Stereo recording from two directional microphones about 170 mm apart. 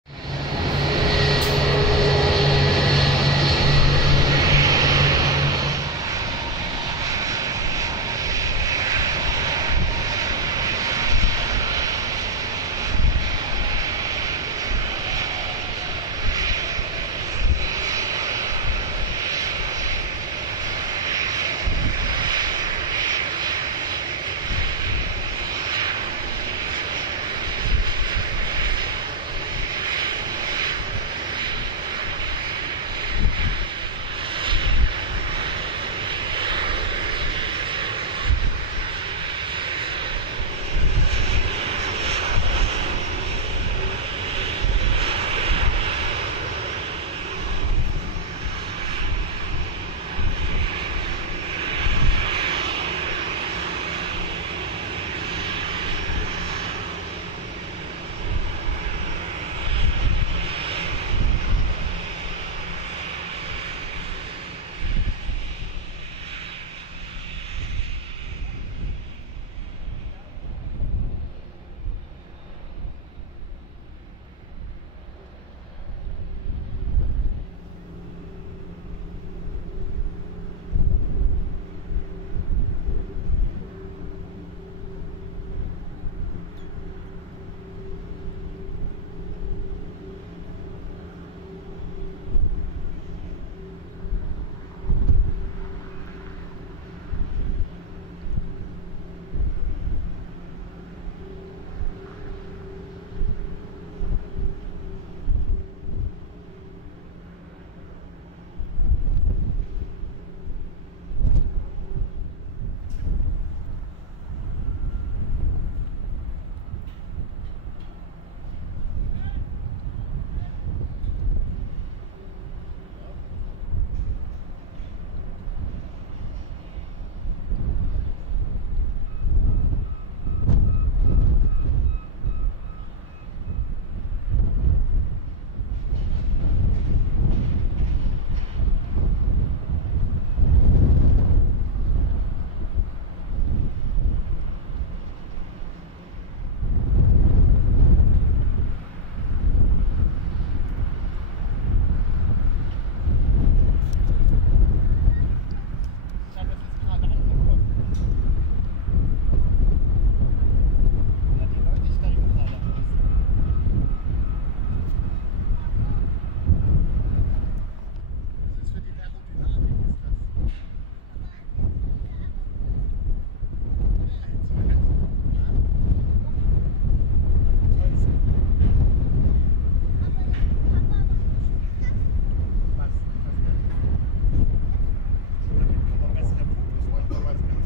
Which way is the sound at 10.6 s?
20° right (ahead or behind).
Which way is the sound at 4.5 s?
20° right (ahead or behind).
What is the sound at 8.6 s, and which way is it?
Vehicle, 20° right (ahead or behind).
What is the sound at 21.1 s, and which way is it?
Vehicle, 20° right (ahead or behind).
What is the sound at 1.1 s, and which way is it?
Vehicle, centre (ahead or behind).